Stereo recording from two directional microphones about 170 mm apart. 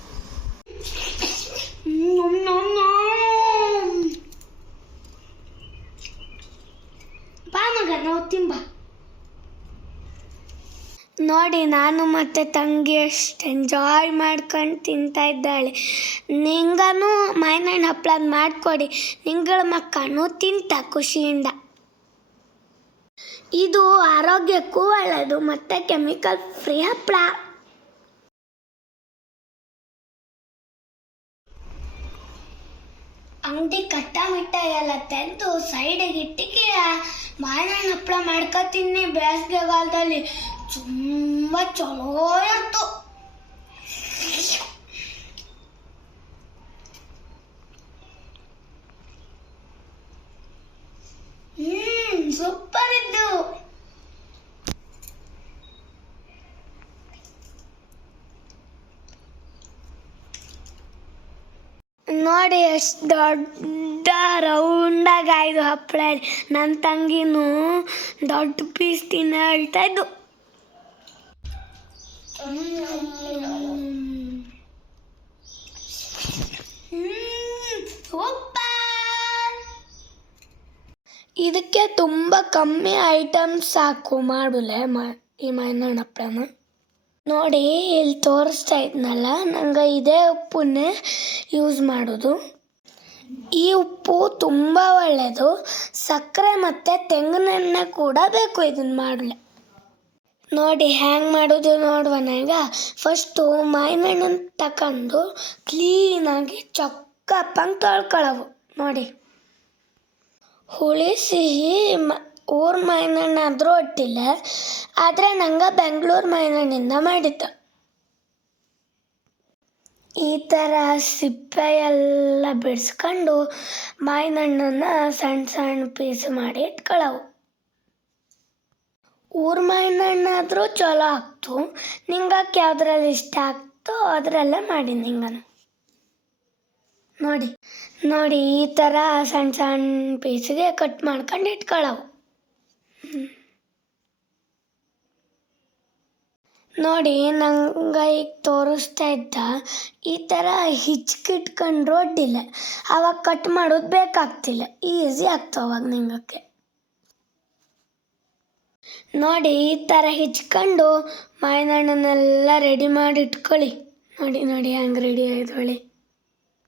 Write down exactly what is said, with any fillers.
Nom nom nom. ಬಾ ಮಗ ನಾವು ತಿಂಬ. ನೋಡಿ ನಾನು ಮತ್ತು ತಂಗಿ ಎಷ್ಟು ಎಂಜಾಯ್ ಮಾಡ್ಕೊಂಡು ತಿಂತಾ ಇದ್ದಾಳೆ. ನಿಂಗನೂ ಮಾವಿನಹಣ್ಣು ಹಪ್ಪಳ ಮಾಡಿಕೊಡಿ, ನಿಂಗಳ ಮಕ್ಕನೂ ತಿಂತ ಖುಷಿಯಿಂದ. ಇದು ಆರೋಗ್ಯಕ್ಕೂ ಒಳ್ಳೆಯದು ಮತ್ತು ಕೆಮಿಕಲ್ ಫ್ರೀ ಹಪ್ಪಳ. ಅಂಗಡಿ ಕಟ್ಟ ಮಿಠಾಯಿ ಎಲ್ಲ ತೆಗೆದು ಸೈಡಿಗೆ ಇಟ್ಟಿಗೆ ಮಾವಿನಹಣ್ಣು ಹಪ್ಪಳ ಮಾಡ್ಕೊತೀನಿ. ಬೇಸಿಗೆಗಾಲದಲ್ಲಿ ತುಂಬ ಚಲೋ ಇರ್ತು. ಹ್ಮ್ ಸೂಪರ್ ಇದ್ದು. ನೋಡಿ ಎಷ್ಟು ದೊಡ್ಡ ರೌಂಡಾಗಿ ಆಯ್ದು ಹಪ್ಪಳ. ನನ್ನ ತಂಗಿನೂ ದೊಡ್ಡ ಪೀಸ್ ತಿನ್ನ ಹೇಳ್ತಾ ಇದ್ದು. ಇದಕ್ಕೆ ತುಂಬ ಕಮ್ಮಿ ಐಟಮ್ಸ್ ಸಾಕು ಮಾಡಲೆ ಈ ಮಾವಿನಹಣ್ಣು ಹಪ್ಪಳನ. ನೋಡಿ ಇಲ್ಲಿ ತೋರಿಸ್ತಾ ಇದ್ನಲ್ಲ, ನಂಗೆ ಇದೇ ಉಪ್ಪನ್ನೇ ಯೂಸ್ ಮಾಡೋದು. ಈ ಉಪ್ಪು ತುಂಬ ಒಳ್ಳೆಯದು. ಸಕ್ಕರೆ ಮತ್ತು ತೆಂಗಿನೆಣ್ಣೆ ಕೂಡ ಬೇಕು ಇದನ್ನು ಮಾಡಲೆ. ನೋಡಿ ಹ್ಯಾಂಗೆ ಮಾಡೋದು ನೋಡುವನ. ಈಗ ಫಸ್ಟು ಮಾವಿನಹಣ್ಣನ್ನು ತಗೊಂಡು ಕ್ಲೀನಾಗಿ ಚೊಕ್ಕಪ್ಪಂಗೆ ತೊಳ್ಕೊಳ್ಳವು. ನೋಡಿ ಹುಳಿ ಸಿಹಿ ಮ ಊರ ಮಾವಿನಹಣ್ಣು ಆದರೂ ಒಟ್ಟಿಲ್ಲ, ಆದರೆ ನಂಗೆ ಬೆಂಗಳೂರು ಮಾವಿನಹಣ್ಣಿಂದ ಮಾಡಿದ್ದ. ಈ ಥರ ಸಿಪ್ಪೆ ಎಲ್ಲ ಬಿಡಿಸ್ಕೊಂಡು ಮಾವಿನಹಣ್ಣನ್ನು ಸಣ್ಣ ಸಣ್ಣ ಪೀಸ್ ಮಾಡಿ ಇಟ್ಕೊಳ್ಳವು. ಊರ ಮಾವಿನಹಣ್ಣಾದರೂ ಚಲೋ ಆಗ್ತು. ನಿಂಗಕ್ಕೆ ಯಾವುದ್ರಲ್ಲಿ ಇಷ್ಟ ಆಗ್ತೋ ಅದರಲ್ಲೇ ಮಾಡಿ ನಿಂಗನು. ನೋಡಿ ನೋಡಿ ಈ ಥರ ಸಣ್ಣ ಸಣ್ಣ ಪೀಸಿಗೆ ಕಟ್ ಮಾಡ್ಕೊಂಡು ಇಟ್ಕೊಳ್ಳವು. ನೋಡಿ ನಂಗೆ ಈಗ ತೋರಿಸ್ತಾ ಇದ್ದ ಈ ಥರ ಹಿಚ್ಕಿಟ್ಕೊಂಡ್ರು ಅಡ್ಡಿಲ್ಲ, ಅವಾಗ ಕಟ್ ಮಾಡೋದು ಬೇಕಾಗ್ತಿಲ್ಲ, ಈಸಿ ಆಗ್ತಾವ ಅವಾಗ ನಿಂಗಕ್ಕೆ. ನೋಡಿ ಈ ಥರ ಹಿಚ್ಕೊಂಡು ಮಾವಿನಹಣ್ಣನ್ನೆಲ್ಲ ರೆಡಿ ಮಾಡಿ ಇಟ್ಕೊಳ್ಳಿ. ನೋಡಿ ನೋಡಿ ಹಂಗೆ ರೆಡಿ ಆಯ್ತು. ಹೊಳಿ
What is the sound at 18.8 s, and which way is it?
A woman's voice, 30° left (ahead or behind).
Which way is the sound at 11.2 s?
25° right (ahead or behind).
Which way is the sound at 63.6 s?
10° right (ahead or behind).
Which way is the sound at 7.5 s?
5° left (ahead or behind).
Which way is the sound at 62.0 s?
25° right (ahead or behind).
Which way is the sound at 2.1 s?
5° left (ahead or behind).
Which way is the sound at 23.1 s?
25° right (ahead or behind).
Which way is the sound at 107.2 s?
20° right (ahead or behind).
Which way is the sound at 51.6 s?
10° left (ahead or behind).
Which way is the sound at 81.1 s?
30° right (ahead or behind).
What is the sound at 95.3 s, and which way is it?
A woman's voice, 15° right (ahead or behind).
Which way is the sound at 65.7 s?
15° right (ahead or behind).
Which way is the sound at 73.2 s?
5° right (ahead or behind).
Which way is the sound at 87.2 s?
35° right (ahead or behind).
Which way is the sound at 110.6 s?
35° right (ahead or behind).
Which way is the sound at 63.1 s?
25° right (ahead or behind).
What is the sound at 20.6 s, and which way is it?
Speech, 20° right (ahead or behind).